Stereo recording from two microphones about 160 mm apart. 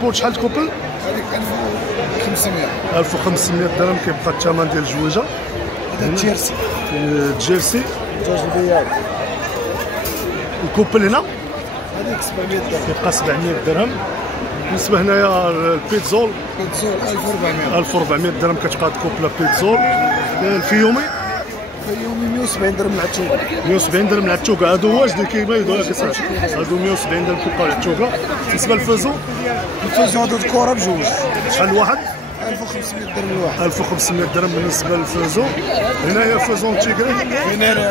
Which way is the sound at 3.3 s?
5° right (ahead or behind).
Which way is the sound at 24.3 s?
5° right (ahead or behind).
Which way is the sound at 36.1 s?
20° right (ahead or behind).